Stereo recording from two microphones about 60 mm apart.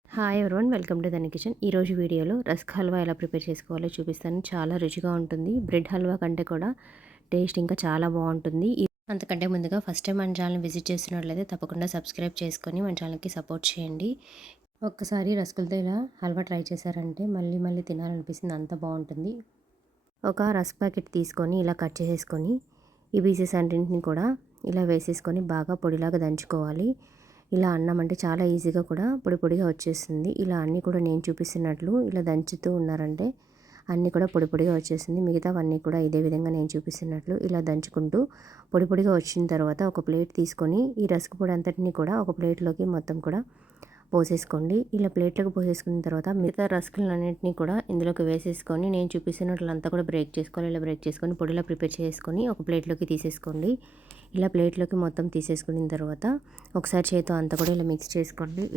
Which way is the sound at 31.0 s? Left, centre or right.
Right.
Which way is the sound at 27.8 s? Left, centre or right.
Right.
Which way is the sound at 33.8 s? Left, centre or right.
Right.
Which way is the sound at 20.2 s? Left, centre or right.
Right.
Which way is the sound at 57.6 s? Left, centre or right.
Right.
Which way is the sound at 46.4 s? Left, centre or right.
Right.